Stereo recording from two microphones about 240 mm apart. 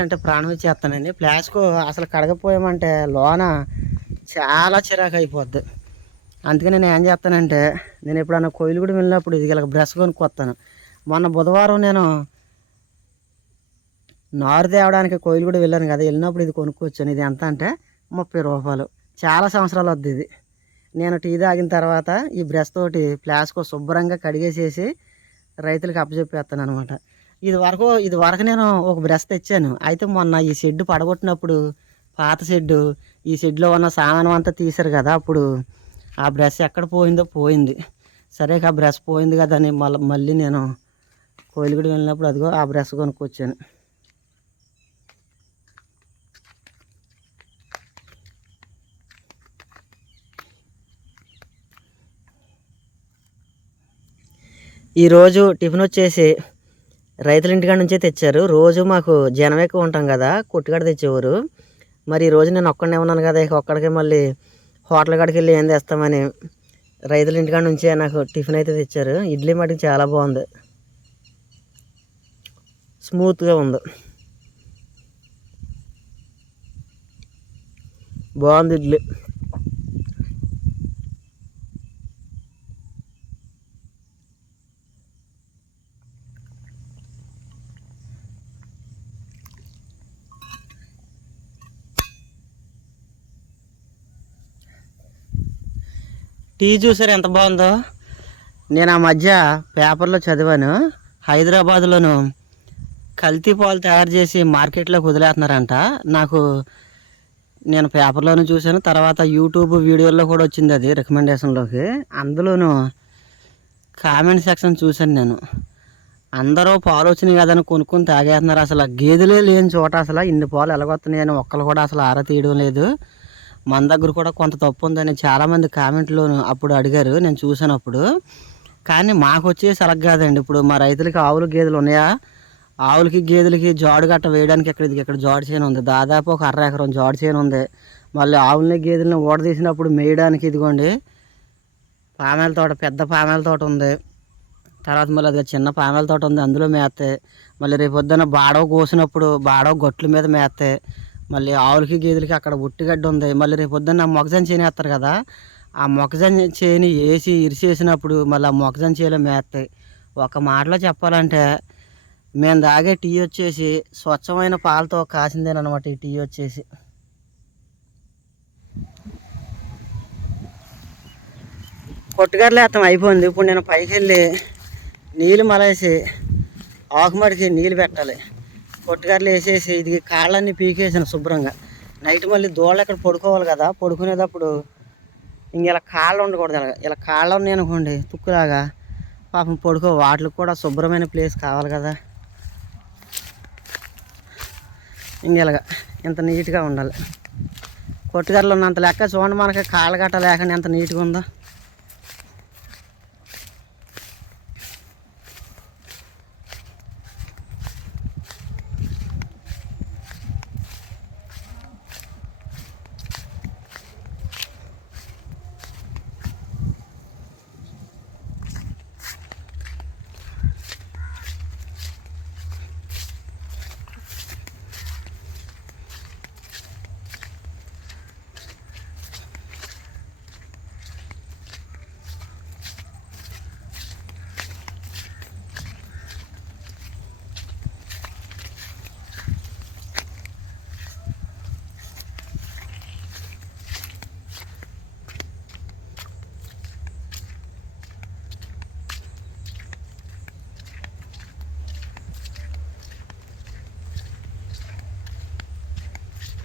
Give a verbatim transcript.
అంటే ప్రాణం వచ్చేస్తానండి. ఫ్లాస్క్ అసలు కడగపోయామంటే లోన చాలా చిరాకు అయిపోద్ది. అందుకని నేను ఏం చేస్తానంటే నేను ఎప్పుడన్నా కోయిలు కూడా వెళ్ళినప్పుడు ఇది ఇలా బ్రష్ కొనుక్కొస్తాను. మొన్న బుధవారం నేను నారు తేవడానికి కోయిలు కూడా వెళ్ళాను కదా, వెళ్ళినప్పుడు ఇది కొనుక్కొచ్చాను. ఇది ఎంత అంటే ముప్పై రూపాయలు. చాలా సంవత్సరాలు వద్దు ఇది. నేను టీ తాగిన తర్వాత ఈ బ్రష్ తోటి ఫ్లాస్క్ శుభ్రంగా కడిగేసేసి రైతులకు అప్పచెప్పేస్తాను అనమాట. ఇది వరకు ఇది వరకు నేను ఒక బ్రష్ తెచ్చాను. అయితే మొన్న ఈ షెడ్ పడగొట్టినప్పుడు పాత షెడ్డు ఈ షెడ్లో ఉన్న సామానం అంతా తీశారు కదా, అప్పుడు ఆ బ్రష్ ఎక్కడ పోయిందో పోయింది. సరే ఆ బ్రష్ పోయింది కదా అని మళ్ళీ మళ్ళీ నేను కోయిలగూడ వెళ్ళినప్పుడు అదిగో ఆ బ్రష్ కొనుక్కొచ్చాను. ఈరోజు టిఫిన్ వచ్చేసి రైతుల ఇంటికాడ నుంచే తెచ్చారు. రోజు మాకు జనం ఎక్కువ ఉంటాం కదా, కొట్టుకాడ తెచ్చేవారు. మరి ఈరోజు నేను ఒక్కడనే ఉన్నాను కదా, ఇక ఒక్కడికే మళ్ళీ హోటల్ కాడికి వెళ్ళి ఏం తెస్తామని రైతుల ఇంటికాడ నుంచే నాకు టిఫిన్ అయితే తెచ్చారు. ఇడ్లీ మటుకు చాలా బాగుంది, స్మూత్గా ఉంది, బాగుంది ఇడ్లీ. టీ చూసారు ఎంత బాగుందో. నేను ఆ మధ్య పేపర్లో చదివాను, హైదరాబాద్లోను కల్తీ పాలు తయారు చేసి మార్కెట్లోకి వదిలేస్తున్నారంట. నాకు నేను పేపర్లోనూ చూశాను, తర్వాత యూట్యూబ్ వీడియోల్లో కూడా వచ్చింది అది రికమెండేషన్లోకి. అందులోనూ కామెంట్ సెక్షన్ చూశాను నేను. అందరూ పాలు వచ్చినాయి కదని కొనుక్కొని తాగేస్తున్నారు. అసలు గేదెలే లేని చోట అసలు ఇన్ని పాలు ఎలాగొస్తున్నాయి అని ఒక్కరు కూడా అసలు ఆరా తీయడం లేదు. మన దగ్గర కూడా కొంత తప్పు ఉందని చాలామంది కామెంట్లో అప్పుడు అడిగారు, నేను చూసాను అప్పుడు. కానీ మాకు వచ్చేసి అలా కాదండి. ఇప్పుడు మా రైతులకి ఆవులు గేదెలు ఉన్నాయా, ఆవులకి గేదెలకి జాడు గట్ట వేయడానికి ఇక్కడ ఇది ఇక్కడ జాడు చేను ఉంది, దాదాపు ఒక అర ఎకరం జాడు చేను ఉంది. మళ్ళీ ఆవులని గేదెలని ఓడ తీసినప్పుడు మేయడానికి ఇదిగోండి పామేల తోట, పెద్ద పామేల తోట ఉంది. తర్వాత మళ్ళీ అది చిన్న పామేల తోట ఉంది, అందులో మేస్తాయి. మళ్ళీ రేపు పొద్దున్న బాడవ కోసినప్పుడు బాడవ గొట్ల మీద మేస్తాయి. మళ్ళీ ఆవులకి గేదెలకి అక్కడ ఉట్టిగడ్డ ఉంది. మళ్ళీ రేపు పొద్దున్న మొక్కజొన్న చేను వేస్తారు కదా, ఆ మొక్కజొన్న చేని వేసి ఇరిసేసినప్పుడు మళ్ళీ ఆ మొక్కజొన్న చేలో మేస్తాయి. ఒక మాటలో చెప్పాలంటే మేము తాగే టీ వచ్చేసి స్వచ్ఛమైన పాలతో కాసిందేనమాట. ఈ టీ వచ్చేసి కొట్టుగారులు వేస్తాం అయిపోయింది. ఇప్పుడు నేను పైకి వెళ్ళి నీళ్ళు మలేసి ఆకుమడికి నీళ్ళు పెట్టాలి. కొట్టుగారులు వేసేసి ఇది కాళ్ళన్నీ పీకేసాను శుభ్రంగా. నైట్ మళ్ళీ దోళ్ళు ఎక్కడ పడుకోవాలి కదా, పడుకునేటప్పుడు ఇంక ఇలా కాళ్ళు ఉండకూడదు. ఇలా ఇలా కాళ్ళు ఉన్నాయి అనుకోండి తుక్కులాగా, పాపం పడుకో, వాటికి కూడా శుభ్రమైన ప్లేస్ కావాలి కదా. ఇంక ఇలాగా ఎంత నీట్గా ఉండాలి. కొట్టుగారులు ఉన్నంత లెక్క చూడండి, మనకి కాళ్ళు గట్ట లేకుండా ఎంత నీట్గా ఉందో.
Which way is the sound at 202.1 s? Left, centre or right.
Centre.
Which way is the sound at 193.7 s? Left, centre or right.
Centre.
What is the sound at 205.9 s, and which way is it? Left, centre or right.
Walk, centre.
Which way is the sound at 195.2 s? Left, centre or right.
Centre.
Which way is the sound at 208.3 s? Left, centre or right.
Centre.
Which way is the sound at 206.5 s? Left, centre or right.
Centre.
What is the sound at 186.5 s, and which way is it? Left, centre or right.
Speech, centre.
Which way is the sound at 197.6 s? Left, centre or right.
Centre.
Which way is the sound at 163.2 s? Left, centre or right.
Right.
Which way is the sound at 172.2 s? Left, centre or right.
Centre.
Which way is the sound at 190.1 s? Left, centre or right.
Centre.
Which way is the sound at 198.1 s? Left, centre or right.
Centre.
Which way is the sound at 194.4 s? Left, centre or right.
Centre.